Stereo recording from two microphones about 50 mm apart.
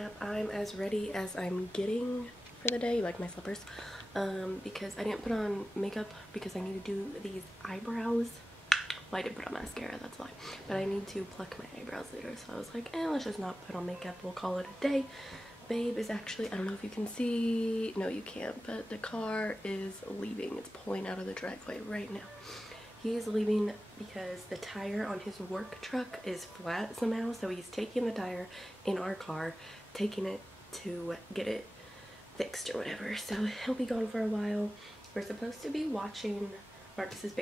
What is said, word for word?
I'm as ready as I'm getting for the day, like my slippers, um, because I didn't put on makeup because I need to do these eyebrows. Well, I did put on mascara, that's why. But I need to pluck my eyebrows later, so I was like, eh, let's just not put on makeup. We'll call it a day. Babe is actually, I don't know if you can see, no you can't, but the car is leaving. It's pulling out of the driveway right now. He is leaving because the tire on his work truck is flat somehow, so he's taking the tire in our car, taking it to get it fixed or whatever. So he'll be gone for a while. We're supposed to be watching Marcus's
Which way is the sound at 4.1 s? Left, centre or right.
Centre.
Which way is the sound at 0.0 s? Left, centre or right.
Centre.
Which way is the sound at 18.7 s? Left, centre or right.
Left.